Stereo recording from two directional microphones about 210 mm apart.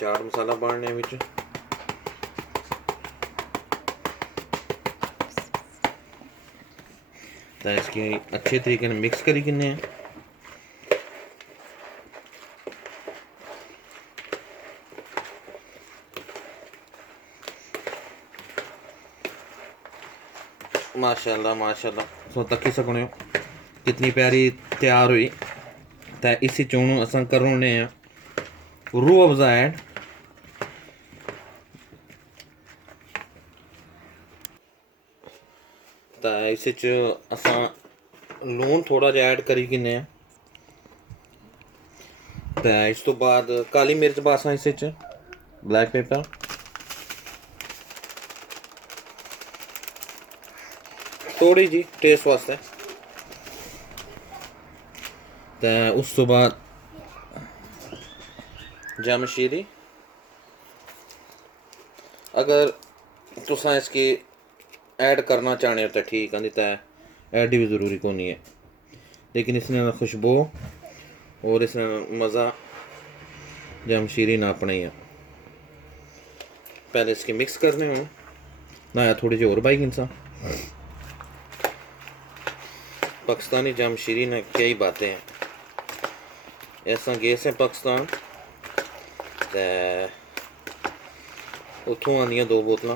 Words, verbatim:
चाट मसाला पाने विच तो इसकी अच्छे तरीके से मिक्स करी किन्ने माशाल्लाह माशाल्लाह सो तकी सकने कितनी प्यारी तैयार हुई। तो इसी चूनू असा करोने रूह अफ़ज़ा ऐड तो इस असा लून थोड़ा जहा ऐड करी किन्ने तो इस तो बाद काली मिर्च पासा इस ब्लैक पेपर थोड़ी जी टेस्ट वास्ते तो उस तो बाद जामशीरी अगर तुसा इसकी ऐड करना चाहने हो तो ठीक है, नहीं तो ऐड भी ज़रूरी को नहीं है, लेकिन इसने ना खुशबू और इसने मज़ा जामशीरी ना अपना ही है। पहले इसके मिक्स करने हो ना थोड़ी जी और बाइक इंसान पाकिस्तानी जामशीरी ना क्या ही बातें हैं। ऐसा गैस है पाकिस्तान उतों आनिया दो बोतल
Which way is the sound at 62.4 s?
20° left (ahead or behind).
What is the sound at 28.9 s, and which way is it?
Speech, 45° left (ahead or behind).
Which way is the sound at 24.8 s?
55° left (ahead or behind).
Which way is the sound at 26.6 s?
40° left (ahead or behind).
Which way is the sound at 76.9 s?
35° left (ahead or behind).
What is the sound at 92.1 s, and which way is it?
Speech, 45° left (ahead or behind).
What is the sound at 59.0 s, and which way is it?
Speech, 25° left (ahead or behind).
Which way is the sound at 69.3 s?
35° left (ahead or behind).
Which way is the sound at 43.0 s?
35° left (ahead or behind).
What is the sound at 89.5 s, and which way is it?
Speech, 40° left (ahead or behind).